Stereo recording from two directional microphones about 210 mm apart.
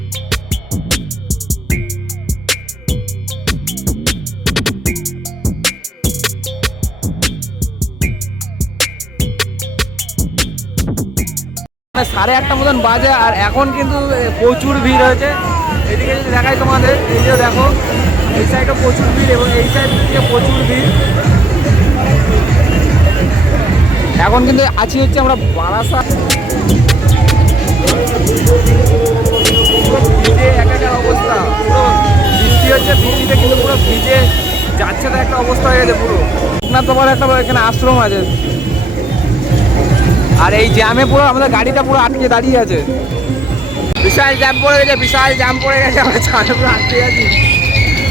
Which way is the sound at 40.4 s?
Centre (ahead or behind).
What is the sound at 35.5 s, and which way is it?
Speech, 10° right (ahead or behind).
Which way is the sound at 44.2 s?
5° left (ahead or behind).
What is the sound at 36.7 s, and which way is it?
Speech, 5° left (ahead or behind).